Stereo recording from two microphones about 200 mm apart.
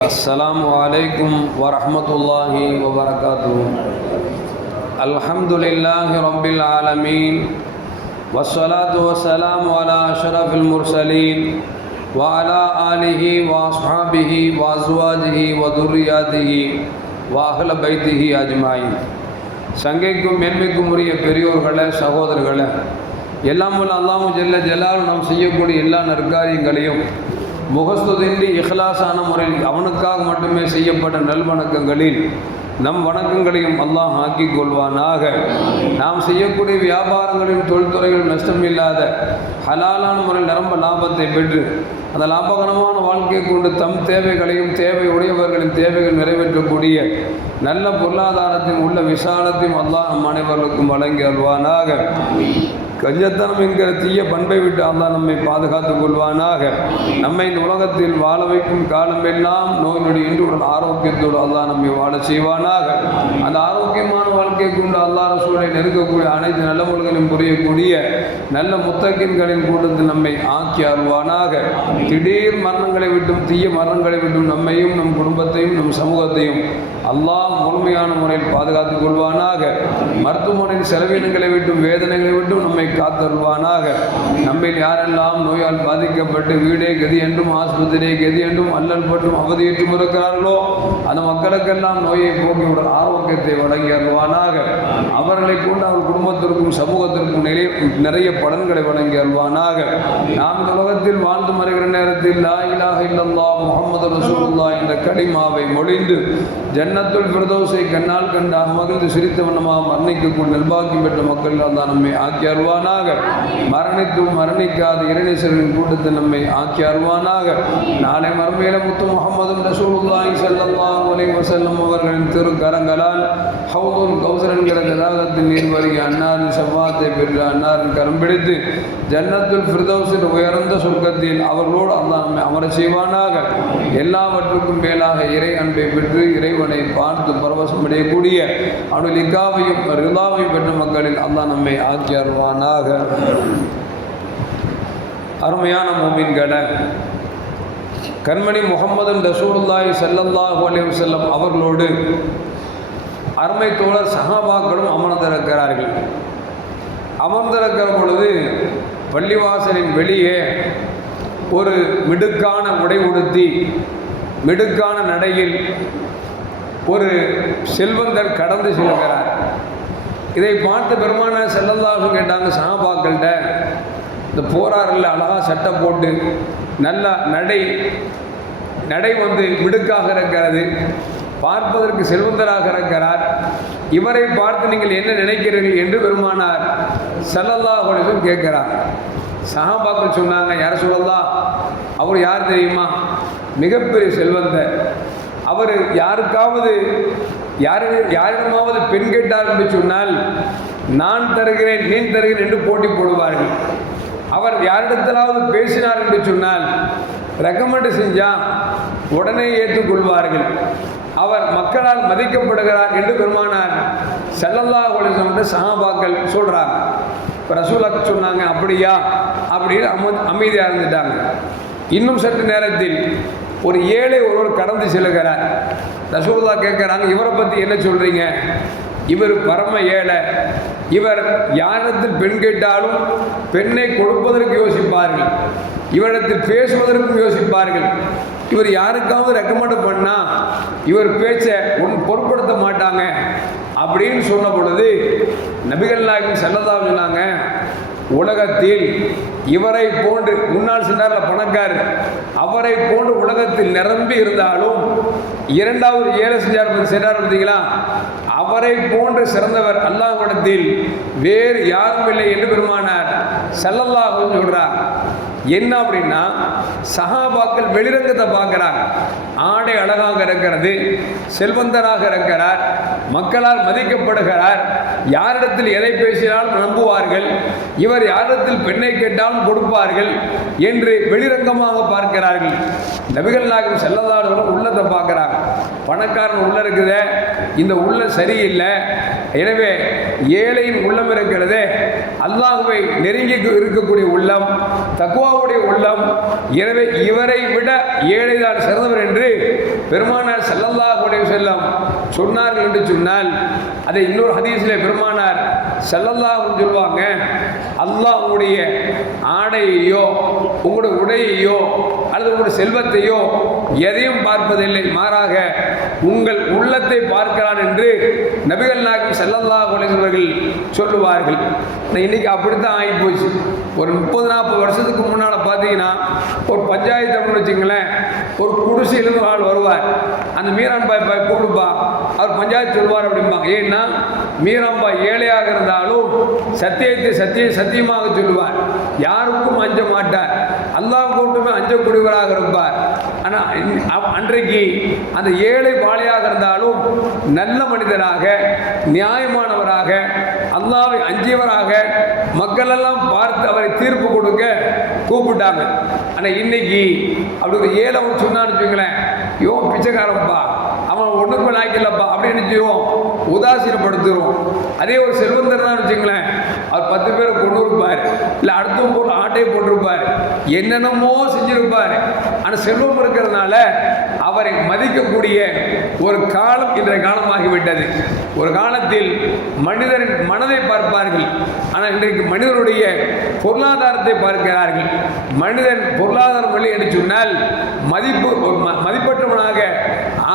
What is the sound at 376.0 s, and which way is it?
A man's voice, 65° left (ahead or behind).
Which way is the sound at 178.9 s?
70° left (ahead or behind).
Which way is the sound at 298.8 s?
65° left (ahead or behind).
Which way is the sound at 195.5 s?
65° left (ahead or behind).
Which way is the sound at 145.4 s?
70° left (ahead or behind).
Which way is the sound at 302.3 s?
65° left (ahead or behind).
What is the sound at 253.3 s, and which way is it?
A man's voice, 65° left (ahead or behind).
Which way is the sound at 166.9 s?
70° left (ahead or behind).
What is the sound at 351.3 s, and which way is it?
A man's voice, 70° left (ahead or behind).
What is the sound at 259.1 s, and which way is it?
A man's voice, 65° left (ahead or behind).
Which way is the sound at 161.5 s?
70° left (ahead or behind).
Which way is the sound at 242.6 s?
70° left (ahead or behind).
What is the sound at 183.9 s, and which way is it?
A man's voice, 65° left (ahead or behind).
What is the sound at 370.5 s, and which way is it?
A man's voice, 65° left (ahead or behind).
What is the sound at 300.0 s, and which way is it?
A man's voice, 65° left (ahead or behind).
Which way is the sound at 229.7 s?
65° left (ahead or behind).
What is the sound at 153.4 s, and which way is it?
A man's voice, 70° left (ahead or behind).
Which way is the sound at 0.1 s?
70° left (ahead or behind).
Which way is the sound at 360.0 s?
65° left (ahead or behind).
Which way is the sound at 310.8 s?
65° left (ahead or behind).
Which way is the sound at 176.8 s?
75° left (ahead or behind).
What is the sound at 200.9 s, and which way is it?
A man's voice, 65° left (ahead or behind).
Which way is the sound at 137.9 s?
70° left (ahead or behind).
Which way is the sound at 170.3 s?
70° left (ahead or behind).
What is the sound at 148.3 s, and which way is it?
A man's voice, 70° left (ahead or behind).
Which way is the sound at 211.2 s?
65° left (ahead or behind).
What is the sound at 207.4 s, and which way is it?
A man's voice, 65° left (ahead or behind).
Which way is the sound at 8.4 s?
70° left (ahead or behind).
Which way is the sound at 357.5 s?
65° left (ahead or behind).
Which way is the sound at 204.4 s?
65° left (ahead or behind).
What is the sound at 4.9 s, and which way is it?
Mantra, 70° left (ahead or behind).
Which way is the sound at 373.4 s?
65° left (ahead or behind).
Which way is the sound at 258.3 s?
65° left (ahead or behind).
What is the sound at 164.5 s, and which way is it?
A man's voice, 70° left (ahead or behind).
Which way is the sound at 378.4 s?
65° left (ahead or behind).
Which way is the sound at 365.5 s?
65° left (ahead or behind).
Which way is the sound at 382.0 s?
70° left (ahead or behind).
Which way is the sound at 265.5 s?
65° left (ahead or behind).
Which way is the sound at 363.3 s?
65° left (ahead or behind).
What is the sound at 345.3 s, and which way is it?
A man's voice, 65° left (ahead or behind).